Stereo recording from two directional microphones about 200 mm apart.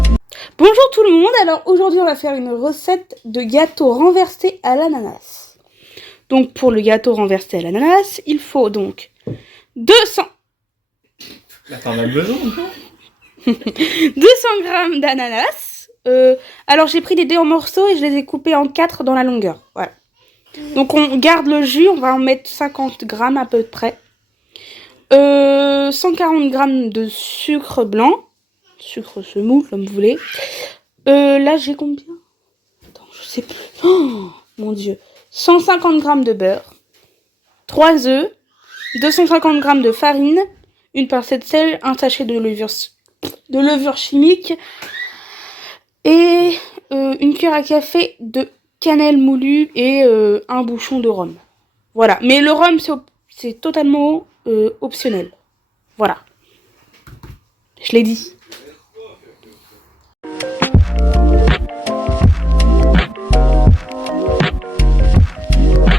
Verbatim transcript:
Bonjour tout le monde, alors aujourd'hui on va faire une recette de gâteau renversé à l'ananas. Donc pour le gâteau renversé à l'ananas, il faut donc deux cents... T'en as besoin deux cents grammes d'ananas. Euh, alors j'ai pris les dés en morceaux et je les ai coupés en quatre dans la longueur. Voilà. Donc on garde le jus, on va en mettre cinquante grammes à peu près. Euh, cent quarante grammes de sucre blanc. Sucre semoule, comme vous voulez. Euh, là, j'ai combien? Attends, je sais plus. Oh, mon Dieu. cent cinquante grammes de beurre. trois œufs. deux cent cinquante grammes de farine. Une pincée de sel. Un sachet de levure, de levure chimique. Et euh, une cuillère à café de cannelle moulue. Et euh, un bouchon de rhum. Voilà. Mais le rhum, c'est, c'est totalement euh, optionnel. Voilà. Je l'ai dit.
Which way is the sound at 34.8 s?
25° left (ahead or behind).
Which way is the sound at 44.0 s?
25° left (ahead or behind).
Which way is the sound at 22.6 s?
5° left (ahead or behind).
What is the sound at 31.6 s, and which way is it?
Speech, 15° left (ahead or behind).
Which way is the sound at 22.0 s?
5° left (ahead or behind).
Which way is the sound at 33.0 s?
30° left (ahead or behind).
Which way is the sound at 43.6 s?
25° left (ahead or behind).